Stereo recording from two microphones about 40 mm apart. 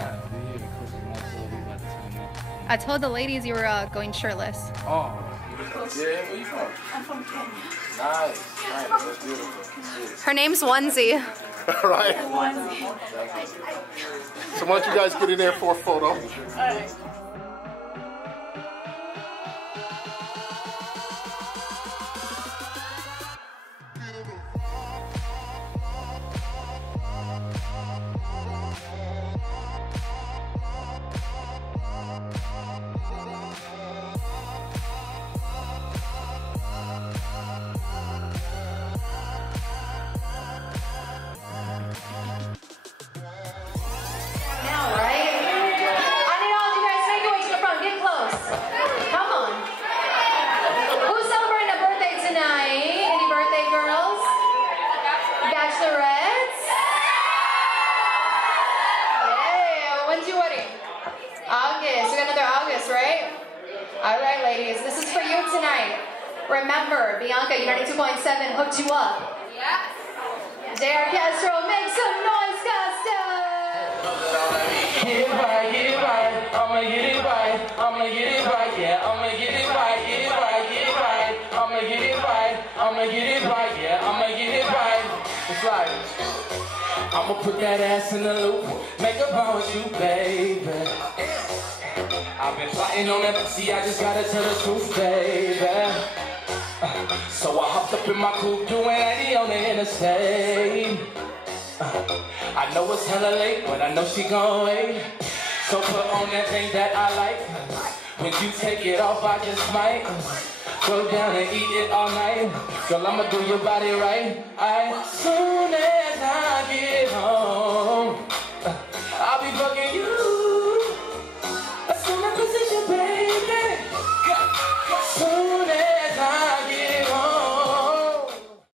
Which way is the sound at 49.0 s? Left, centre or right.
Centre.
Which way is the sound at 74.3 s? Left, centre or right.
Centre.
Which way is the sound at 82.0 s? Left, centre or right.
Left.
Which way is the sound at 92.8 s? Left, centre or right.
Left.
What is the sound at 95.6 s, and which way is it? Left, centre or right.
Speech, centre.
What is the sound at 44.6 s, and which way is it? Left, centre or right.
Music, centre.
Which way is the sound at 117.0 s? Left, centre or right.
Left.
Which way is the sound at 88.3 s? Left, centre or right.
Left.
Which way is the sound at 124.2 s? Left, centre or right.
Centre.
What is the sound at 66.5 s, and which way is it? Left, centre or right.
A woman's voice, centre.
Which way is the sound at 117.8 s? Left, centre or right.
Centre.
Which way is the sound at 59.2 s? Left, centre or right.
Centre.